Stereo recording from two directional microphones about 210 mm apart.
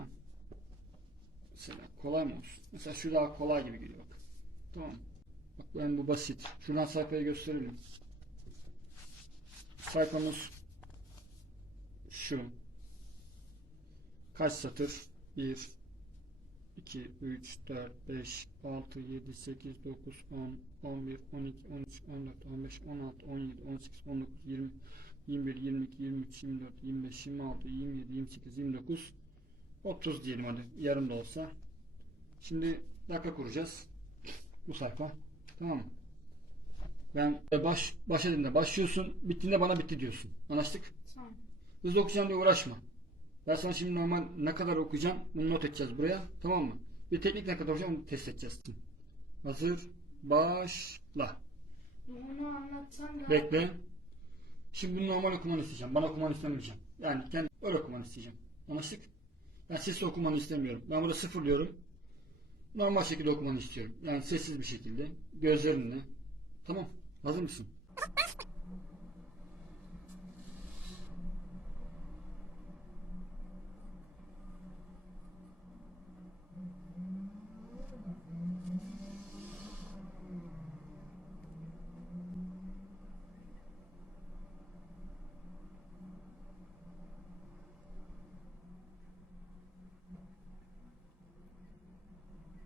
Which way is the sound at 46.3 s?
50° right (ahead or behind).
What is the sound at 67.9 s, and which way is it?
Cat, 10° right (ahead or behind).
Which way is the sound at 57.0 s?
45° right (ahead or behind).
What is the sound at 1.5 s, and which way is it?
Speech, 50° right (ahead or behind).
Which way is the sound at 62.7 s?
45° right (ahead or behind).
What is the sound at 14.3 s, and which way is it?
Speech, 45° right (ahead or behind).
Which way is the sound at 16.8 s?
45° right (ahead or behind).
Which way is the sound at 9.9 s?
45° right (ahead or behind).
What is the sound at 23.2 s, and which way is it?
A man's voice, 45° right (ahead or behind).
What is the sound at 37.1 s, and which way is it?
A man's voice, 50° right (ahead or behind).